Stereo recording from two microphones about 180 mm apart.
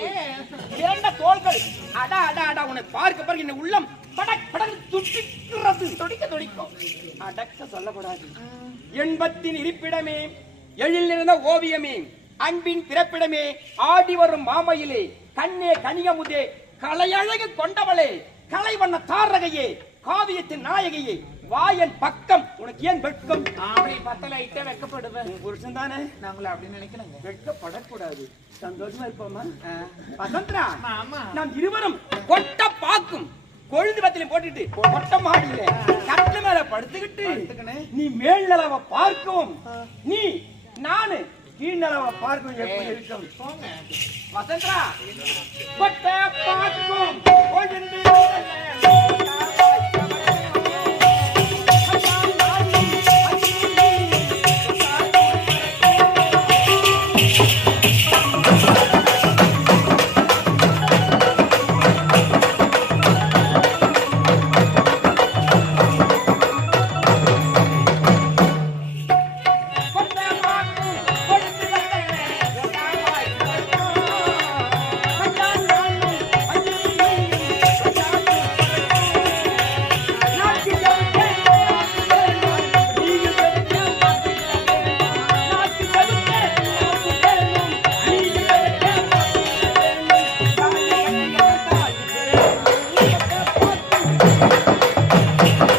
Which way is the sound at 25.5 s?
Centre (ahead or behind).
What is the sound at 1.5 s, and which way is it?
Music, 15° left (ahead or behind).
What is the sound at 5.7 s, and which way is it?
A woman's voice, 15° left (ahead or behind).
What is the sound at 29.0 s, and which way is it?
A woman's voice, 10° left (ahead or behind).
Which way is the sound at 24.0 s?
15° left (ahead or behind).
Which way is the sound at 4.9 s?
15° left (ahead or behind).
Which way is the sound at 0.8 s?
Centre (ahead or behind).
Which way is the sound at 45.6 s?
Centre (ahead or behind).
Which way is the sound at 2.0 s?
Centre (ahead or behind).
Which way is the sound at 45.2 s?
15° left (ahead or behind).